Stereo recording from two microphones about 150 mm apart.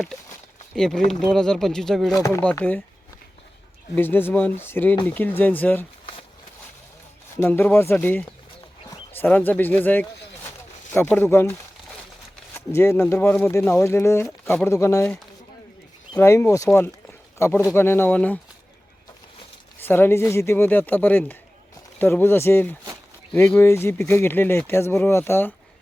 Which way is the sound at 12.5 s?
15° left (ahead or behind).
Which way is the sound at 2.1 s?
20° left (ahead or behind).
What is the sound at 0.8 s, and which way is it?
Speech, 5° left (ahead or behind).